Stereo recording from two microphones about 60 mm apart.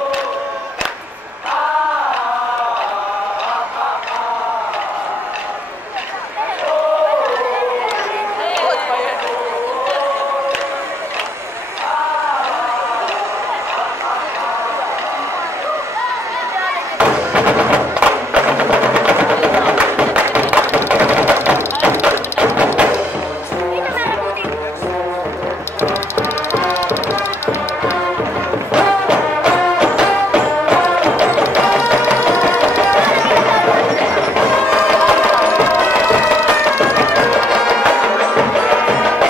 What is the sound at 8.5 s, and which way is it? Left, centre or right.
Run, centre.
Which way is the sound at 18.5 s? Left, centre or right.
Right.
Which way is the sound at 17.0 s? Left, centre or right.
Centre.